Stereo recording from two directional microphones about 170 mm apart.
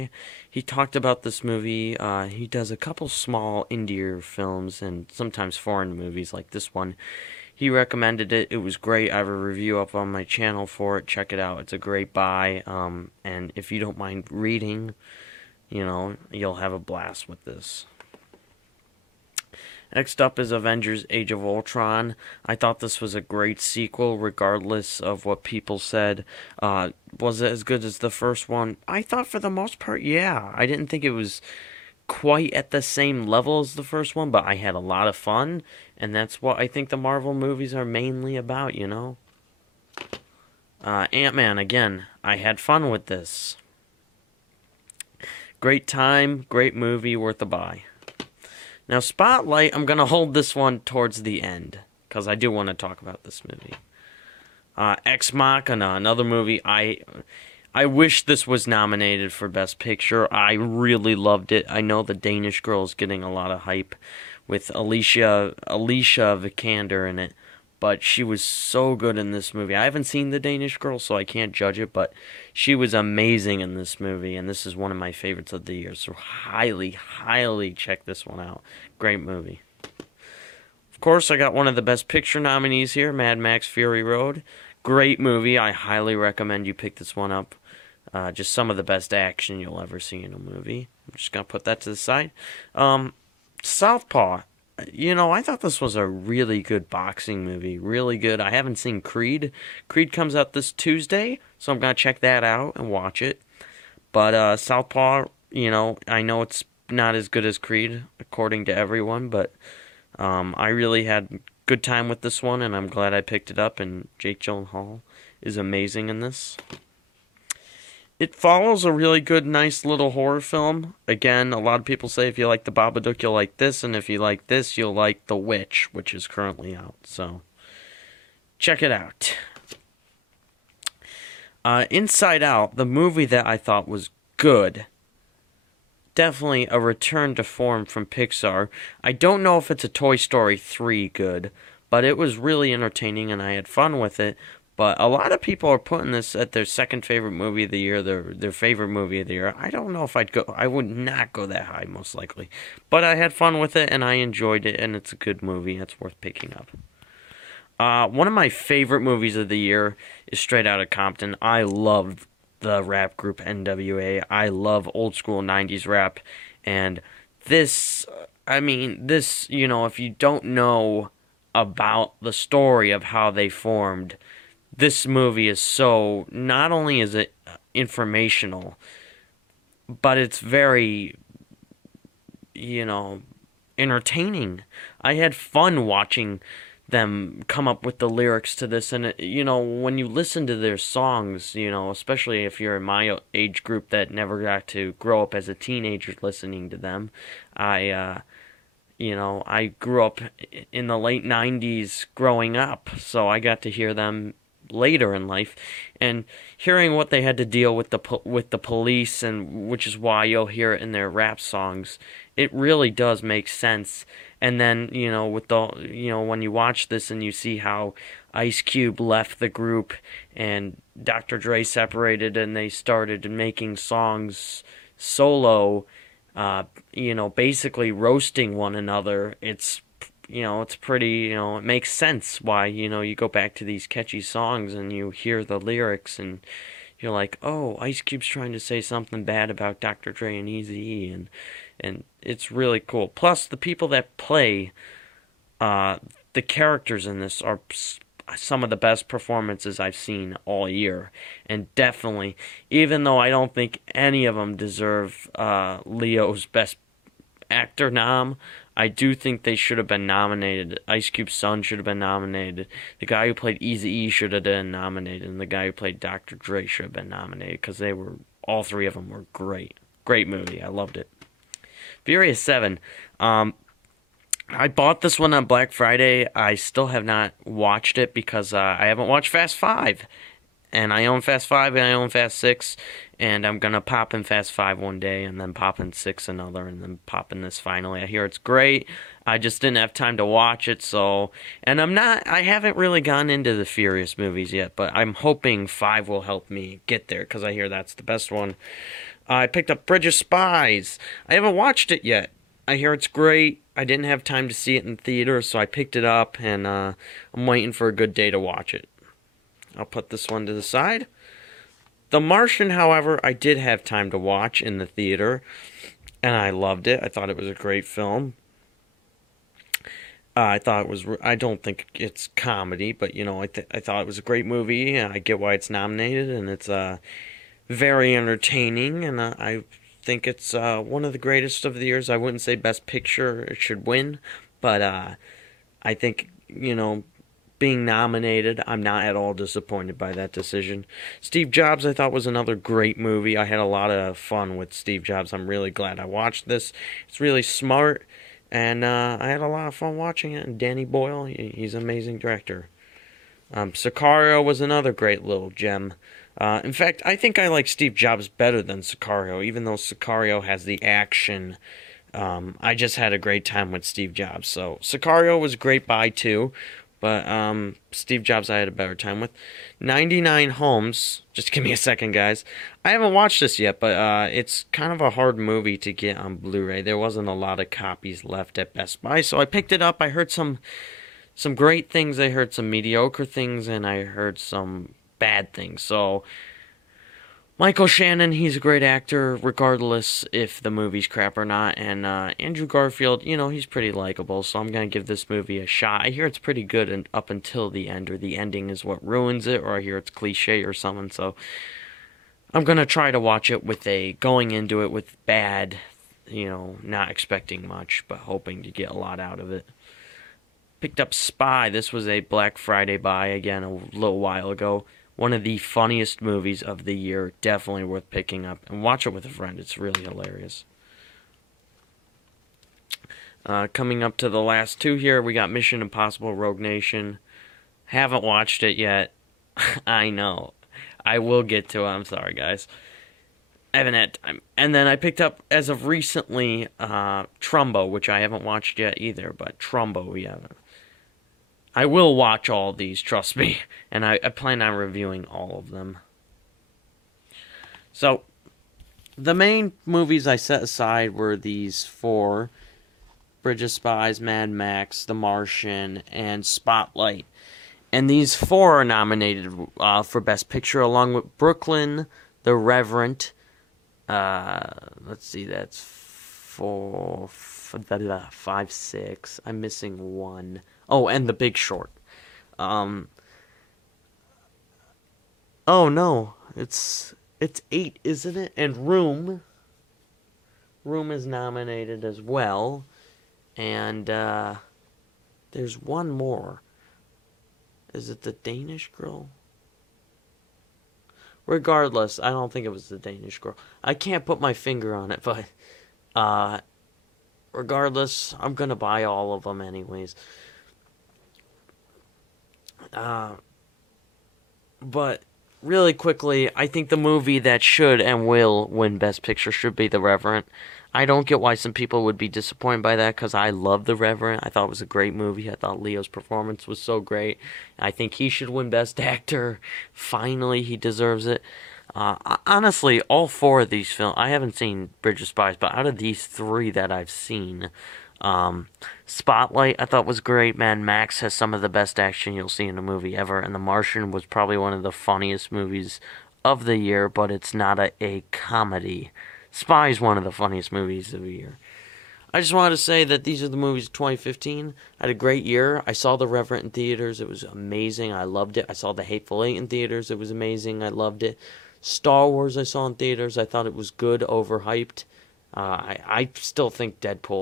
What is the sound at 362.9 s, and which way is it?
Speech, 15° left (ahead or behind).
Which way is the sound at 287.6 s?
15° left (ahead or behind).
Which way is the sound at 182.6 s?
15° left (ahead or behind).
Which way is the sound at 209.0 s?
15° left (ahead or behind).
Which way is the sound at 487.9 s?
20° left (ahead or behind).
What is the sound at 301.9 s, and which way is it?
Speech, 10° left (ahead or behind).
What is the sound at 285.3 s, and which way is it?
Speech, 25° left (ahead or behind).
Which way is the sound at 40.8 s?
20° left (ahead or behind).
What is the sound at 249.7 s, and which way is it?
Speech, 5° left (ahead or behind).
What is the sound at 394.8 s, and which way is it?
Speech, 20° left (ahead or behind).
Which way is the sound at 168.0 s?
25° left (ahead or behind).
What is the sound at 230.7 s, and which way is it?
Speech, 15° left (ahead or behind).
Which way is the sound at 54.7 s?
25° left (ahead or behind).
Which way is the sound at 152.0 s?
15° left (ahead or behind).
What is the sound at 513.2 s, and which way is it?
Speech, 15° left (ahead or behind).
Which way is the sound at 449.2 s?
20° left (ahead or behind).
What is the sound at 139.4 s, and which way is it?
Speech, 20° left (ahead or behind).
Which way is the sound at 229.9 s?
15° left (ahead or behind).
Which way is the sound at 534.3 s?
10° left (ahead or behind).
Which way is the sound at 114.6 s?
25° left (ahead or behind).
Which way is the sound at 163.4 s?
10° left (ahead or behind).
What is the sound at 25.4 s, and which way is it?
Speech, 10° left (ahead or behind).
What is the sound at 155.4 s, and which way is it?
Speech, 25° left (ahead or behind).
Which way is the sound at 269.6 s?
15° left (ahead or behind).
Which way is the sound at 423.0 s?
25° left (ahead or behind).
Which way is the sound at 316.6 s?
Centre (ahead or behind).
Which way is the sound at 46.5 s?
20° left (ahead or behind).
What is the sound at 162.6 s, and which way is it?
Speech, 15° left (ahead or behind).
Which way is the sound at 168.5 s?
15° left (ahead or behind).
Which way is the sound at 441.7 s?
20° left (ahead or behind).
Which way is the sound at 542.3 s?
15° left (ahead or behind).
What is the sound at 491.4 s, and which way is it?
Speech, 15° left (ahead or behind).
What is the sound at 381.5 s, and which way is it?
Speech, 15° left (ahead or behind).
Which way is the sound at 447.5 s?
20° left (ahead or behind).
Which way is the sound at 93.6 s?
20° left (ahead or behind).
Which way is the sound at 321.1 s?
15° left (ahead or behind).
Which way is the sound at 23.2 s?
25° left (ahead or behind).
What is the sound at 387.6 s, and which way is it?
Speech, 15° left (ahead or behind).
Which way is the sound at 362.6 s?
5° left (ahead or behind).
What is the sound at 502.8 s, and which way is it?
Speech, 25° left (ahead or behind).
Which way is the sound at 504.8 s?
20° left (ahead or behind).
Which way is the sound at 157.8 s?
20° left (ahead or behind).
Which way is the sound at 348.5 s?
15° left (ahead or behind).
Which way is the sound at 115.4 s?
15° left (ahead or behind).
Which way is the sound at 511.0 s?
Centre (ahead or behind).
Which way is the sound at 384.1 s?
30° left (ahead or behind).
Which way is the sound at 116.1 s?
10° left (ahead or behind).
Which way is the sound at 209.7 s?
10° left (ahead or behind).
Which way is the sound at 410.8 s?
15° left (ahead or behind).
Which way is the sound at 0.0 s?
20° left (ahead or behind).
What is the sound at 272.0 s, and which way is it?
Speech, 15° left (ahead or behind).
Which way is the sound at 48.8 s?
25° left (ahead or behind).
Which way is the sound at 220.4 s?
15° left (ahead or behind).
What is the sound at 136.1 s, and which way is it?
Speech, 15° left (ahead or behind).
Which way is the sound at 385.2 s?
15° left (ahead or behind).